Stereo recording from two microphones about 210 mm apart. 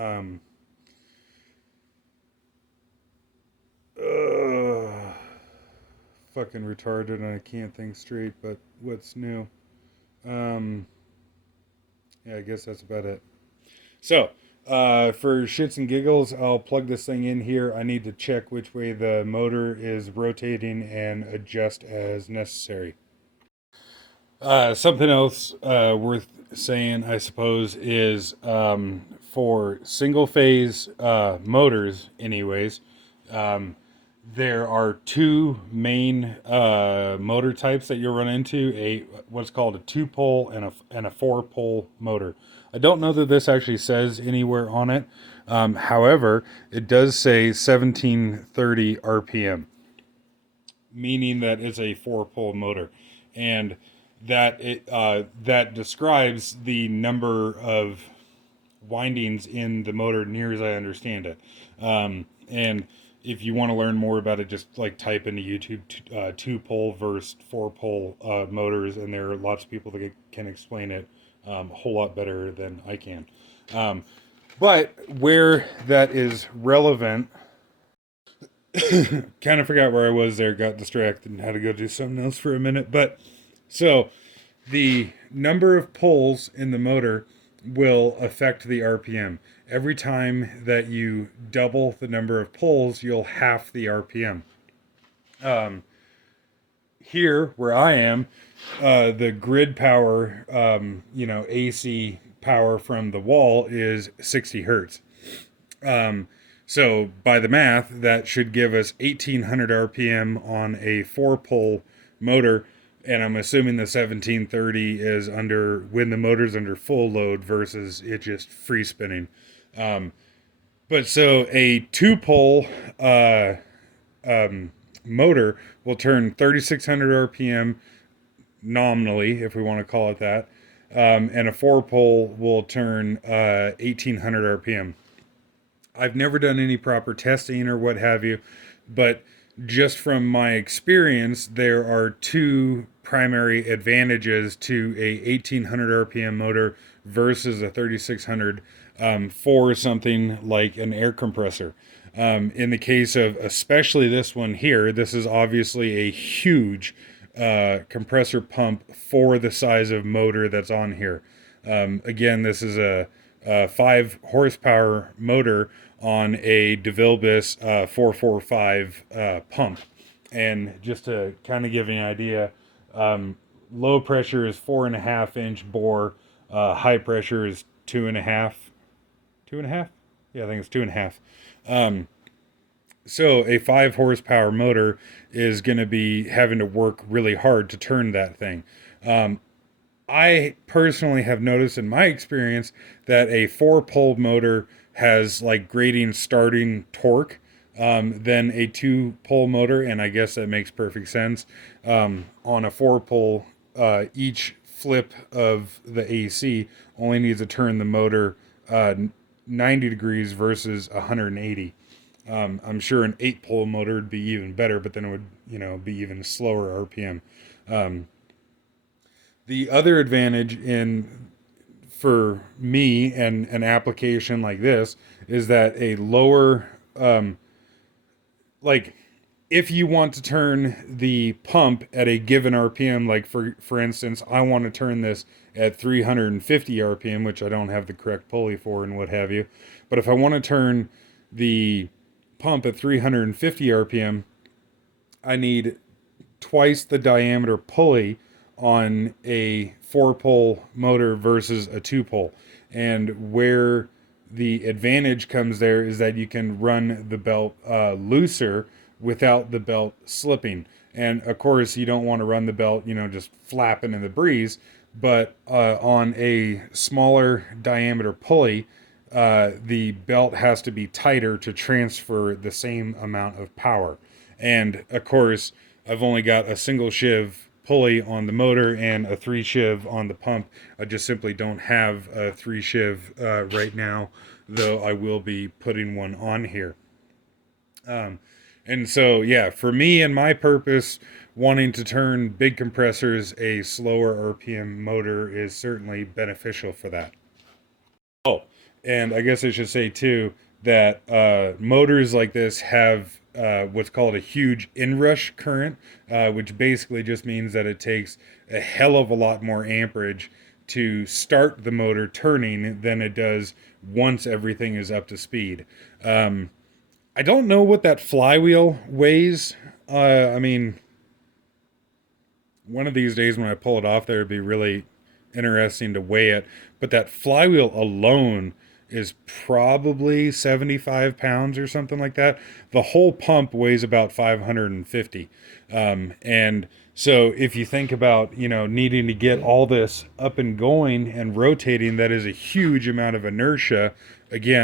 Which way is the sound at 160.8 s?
50° right (ahead or behind).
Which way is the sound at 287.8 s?
45° right (ahead or behind).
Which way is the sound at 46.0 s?
20° right (ahead or behind).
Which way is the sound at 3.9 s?
50° right (ahead or behind).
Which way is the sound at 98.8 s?
55° right (ahead or behind).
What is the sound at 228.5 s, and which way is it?
A man's voice, 50° right (ahead or behind).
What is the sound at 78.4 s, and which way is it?
Speech, 40° right (ahead or behind).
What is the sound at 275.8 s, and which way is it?
Speech, 40° right (ahead or behind).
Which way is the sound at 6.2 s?
50° right (ahead or behind).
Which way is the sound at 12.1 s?
50° right (ahead or behind).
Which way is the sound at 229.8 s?
45° right (ahead or behind).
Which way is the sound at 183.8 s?
45° right (ahead or behind).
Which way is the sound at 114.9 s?
50° right (ahead or behind).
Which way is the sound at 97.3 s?
15° right (ahead or behind).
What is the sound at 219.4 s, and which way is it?
A man's voice, 55° right (ahead or behind).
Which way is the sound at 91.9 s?
55° right (ahead or behind).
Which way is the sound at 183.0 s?
45° right (ahead or behind).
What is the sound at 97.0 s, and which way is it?
Speech, centre (ahead or behind).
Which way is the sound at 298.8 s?
50° right (ahead or behind).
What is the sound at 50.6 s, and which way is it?
Speech, 35° right (ahead or behind).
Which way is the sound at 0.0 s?
45° right (ahead or behind).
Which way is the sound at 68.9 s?
35° right (ahead or behind).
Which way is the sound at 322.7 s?
45° right (ahead or behind).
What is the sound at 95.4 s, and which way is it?
Speech, centre (ahead or behind).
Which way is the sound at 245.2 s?
50° right (ahead or behind).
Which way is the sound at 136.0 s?
50° right (ahead or behind).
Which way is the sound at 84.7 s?
50° right (ahead or behind).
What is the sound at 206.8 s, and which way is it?
Speech, 55° right (ahead or behind).